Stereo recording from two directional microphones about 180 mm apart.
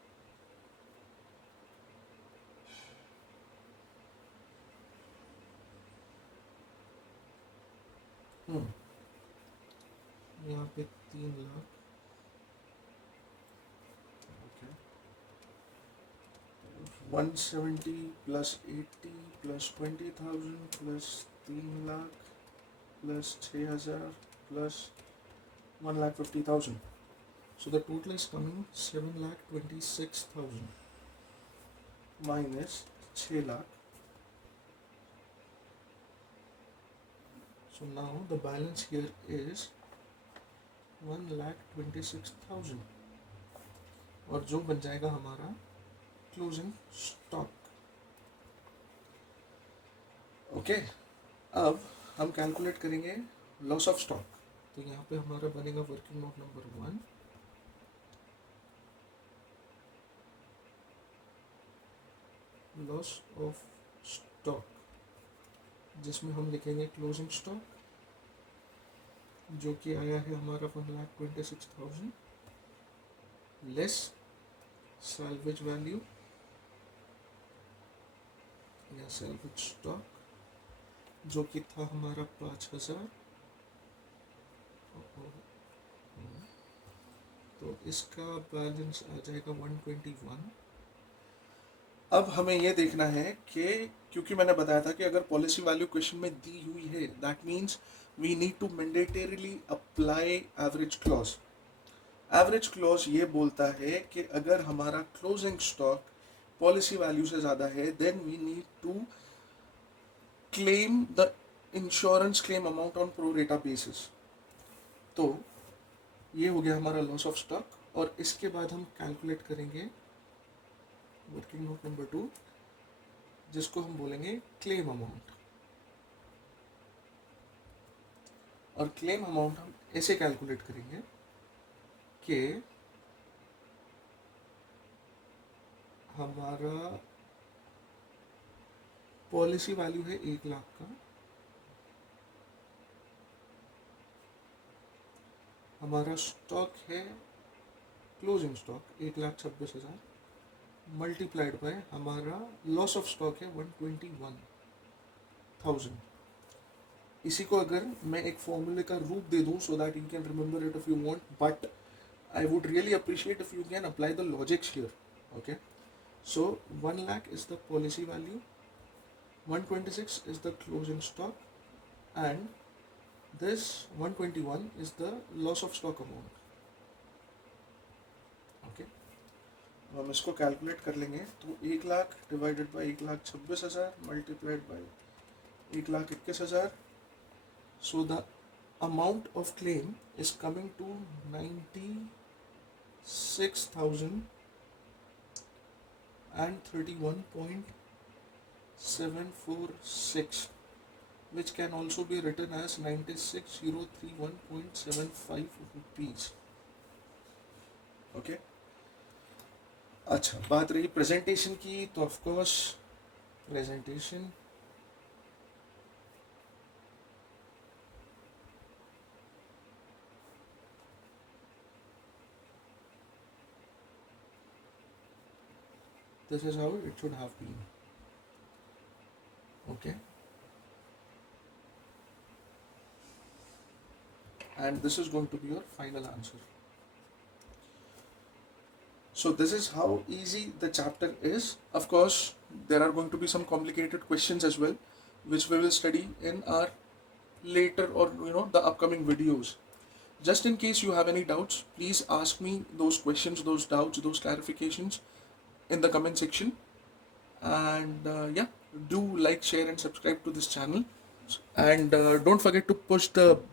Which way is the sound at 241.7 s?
30° left (ahead or behind).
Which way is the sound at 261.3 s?
60° left (ahead or behind).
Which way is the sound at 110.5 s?
30° left (ahead or behind).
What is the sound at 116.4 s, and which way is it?
Speech, 25° left (ahead or behind).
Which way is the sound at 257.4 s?
40° left (ahead or behind).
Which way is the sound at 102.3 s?
35° left (ahead or behind).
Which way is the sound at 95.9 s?
30° left (ahead or behind).